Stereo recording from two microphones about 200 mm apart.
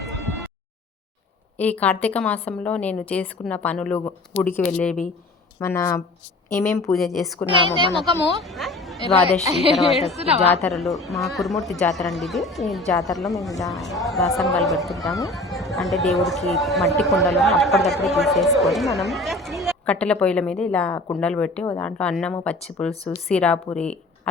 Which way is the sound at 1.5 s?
5° left (ahead or behind).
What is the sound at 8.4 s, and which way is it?
A woman's voice, centre (ahead or behind).